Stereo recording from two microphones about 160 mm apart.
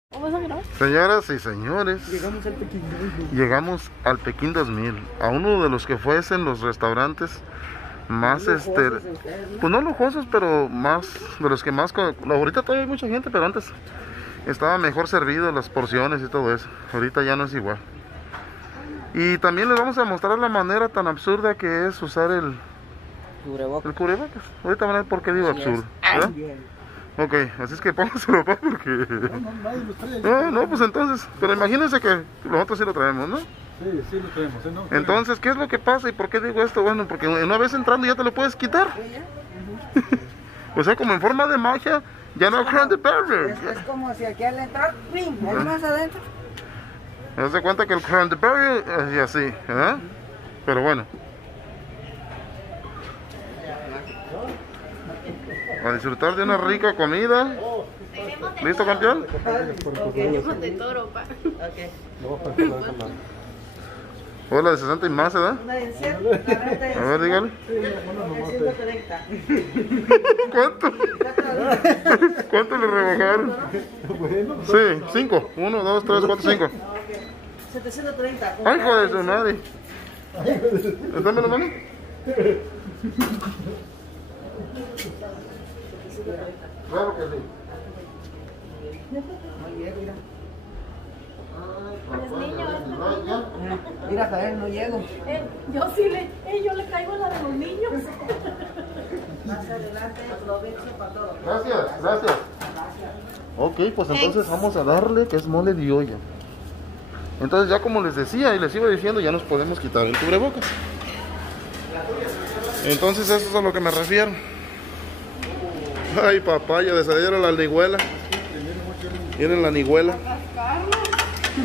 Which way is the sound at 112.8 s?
35° right (ahead or behind).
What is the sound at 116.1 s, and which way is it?
A man's voice, 10° right (ahead or behind).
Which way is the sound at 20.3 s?
10° right (ahead or behind).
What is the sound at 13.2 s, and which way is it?
Speech, 20° right (ahead or behind).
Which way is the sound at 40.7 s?
20° right (ahead or behind).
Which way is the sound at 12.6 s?
45° right (ahead or behind).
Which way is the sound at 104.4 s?
40° left (ahead or behind).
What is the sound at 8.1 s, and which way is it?
Speech, 5° right (ahead or behind).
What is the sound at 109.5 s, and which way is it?
Speech, 70° right (ahead or behind).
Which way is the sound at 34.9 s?
15° right (ahead or behind).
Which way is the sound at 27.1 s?
20° right (ahead or behind).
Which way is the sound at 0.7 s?
15° right (ahead or behind).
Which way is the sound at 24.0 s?
10° right (ahead or behind).